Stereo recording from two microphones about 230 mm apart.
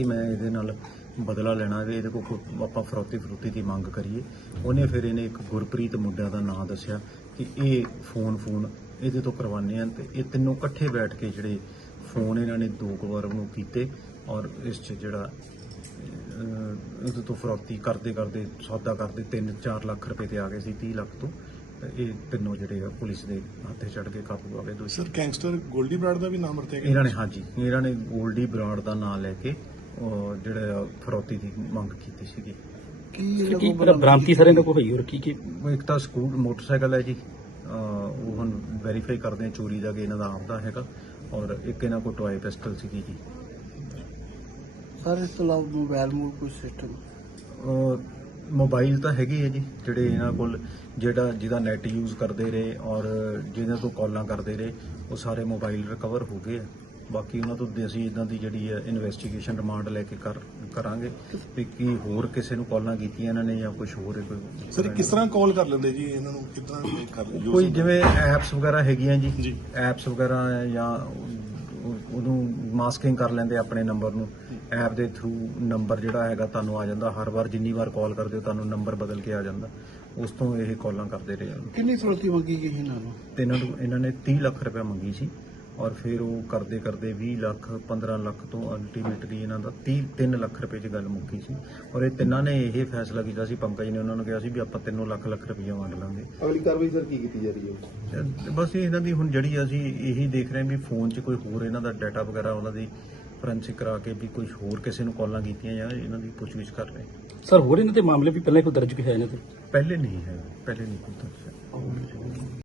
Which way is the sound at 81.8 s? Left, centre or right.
Right.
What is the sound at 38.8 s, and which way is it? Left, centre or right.
A man's voice, centre.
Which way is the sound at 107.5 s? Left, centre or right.
Left.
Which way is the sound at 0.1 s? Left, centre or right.
Centre.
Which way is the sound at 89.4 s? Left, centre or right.
Centre.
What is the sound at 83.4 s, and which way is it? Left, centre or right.
A man's voice, centre.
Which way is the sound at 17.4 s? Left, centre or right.
Centre.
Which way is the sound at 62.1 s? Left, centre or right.
Centre.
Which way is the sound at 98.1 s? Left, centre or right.
Centre.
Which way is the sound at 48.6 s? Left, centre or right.
Centre.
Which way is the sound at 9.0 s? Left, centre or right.
Centre.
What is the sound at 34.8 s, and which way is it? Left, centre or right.
A man's voice, centre.